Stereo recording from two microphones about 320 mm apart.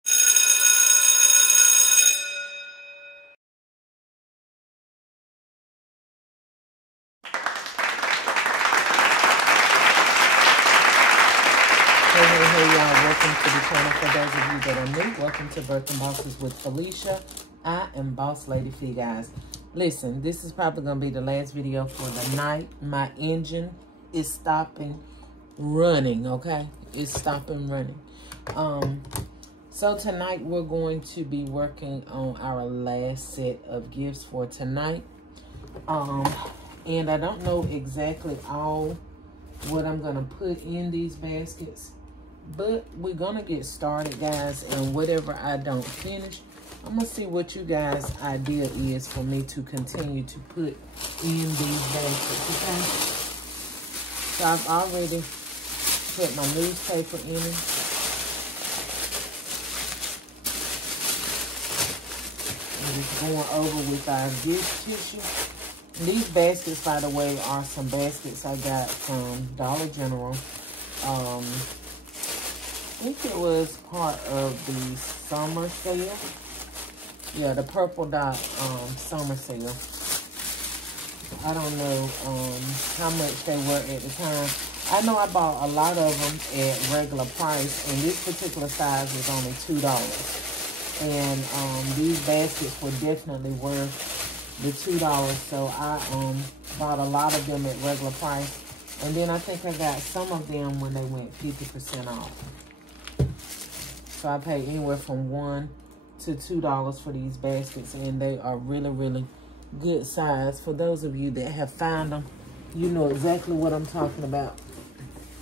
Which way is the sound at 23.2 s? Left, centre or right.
Centre.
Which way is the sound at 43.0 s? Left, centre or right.
Centre.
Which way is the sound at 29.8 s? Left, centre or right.
Centre.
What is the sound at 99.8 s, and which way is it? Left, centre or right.
Speech, centre.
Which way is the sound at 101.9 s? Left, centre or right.
Centre.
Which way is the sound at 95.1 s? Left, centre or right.
Centre.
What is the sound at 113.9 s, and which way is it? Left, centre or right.
Speech, centre.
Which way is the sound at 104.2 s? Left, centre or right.
Centre.